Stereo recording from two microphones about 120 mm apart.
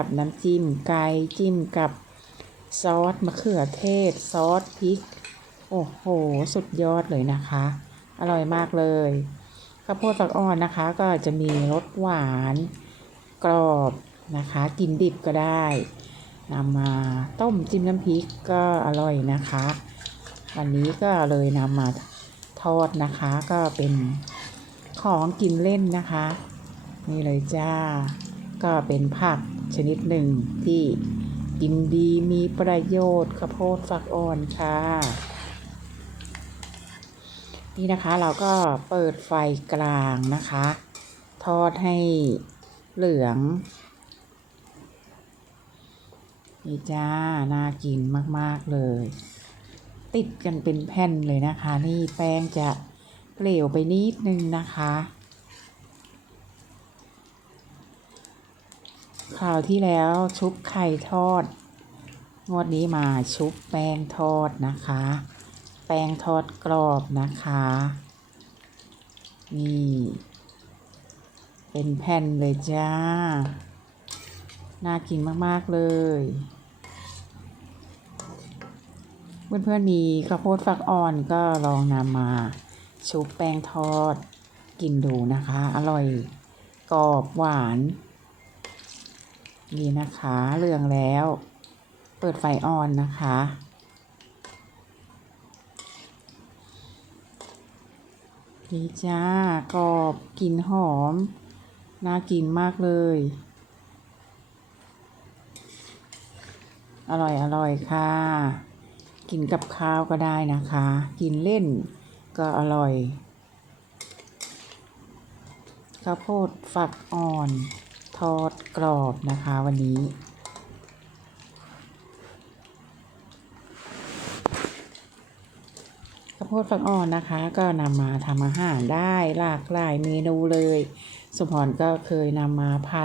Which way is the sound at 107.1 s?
40° right (ahead or behind).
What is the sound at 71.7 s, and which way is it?
Speech, 40° right (ahead or behind).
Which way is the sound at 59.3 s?
40° right (ahead or behind).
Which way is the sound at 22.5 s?
45° right (ahead or behind).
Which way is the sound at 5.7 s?
30° right (ahead or behind).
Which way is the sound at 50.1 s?
40° right (ahead or behind).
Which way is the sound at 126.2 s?
45° right (ahead or behind).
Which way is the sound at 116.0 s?
35° right (ahead or behind).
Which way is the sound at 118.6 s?
40° right (ahead or behind).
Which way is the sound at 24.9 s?
40° right (ahead or behind).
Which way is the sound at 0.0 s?
40° right (ahead or behind).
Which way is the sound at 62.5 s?
40° right (ahead or behind).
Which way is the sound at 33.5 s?
30° right (ahead or behind).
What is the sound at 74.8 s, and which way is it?
Speech, 40° right (ahead or behind).